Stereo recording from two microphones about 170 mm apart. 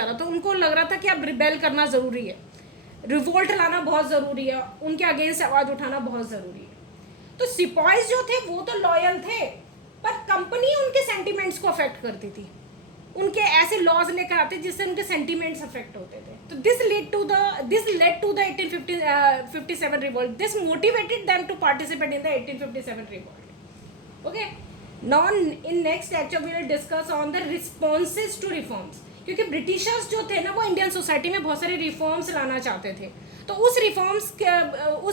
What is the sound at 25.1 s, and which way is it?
A woman's voice, 70° right (ahead or behind).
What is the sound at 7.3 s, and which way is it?
A woman's voice, 70° right (ahead or behind).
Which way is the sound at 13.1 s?
70° right (ahead or behind).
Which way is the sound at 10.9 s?
70° right (ahead or behind).